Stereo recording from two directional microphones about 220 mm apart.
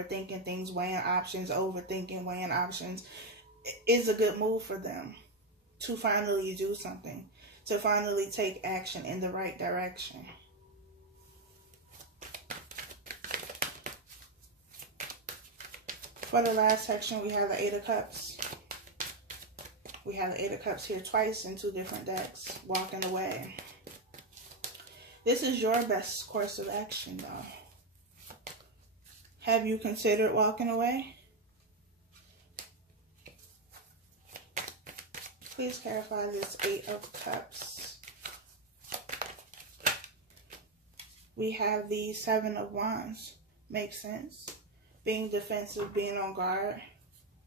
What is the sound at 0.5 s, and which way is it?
Speech, 50° right (ahead or behind).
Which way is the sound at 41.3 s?
45° right (ahead or behind).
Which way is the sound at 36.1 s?
40° right (ahead or behind).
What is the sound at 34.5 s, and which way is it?
Shuffling cards, 40° right (ahead or behind).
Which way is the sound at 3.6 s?
45° right (ahead or behind).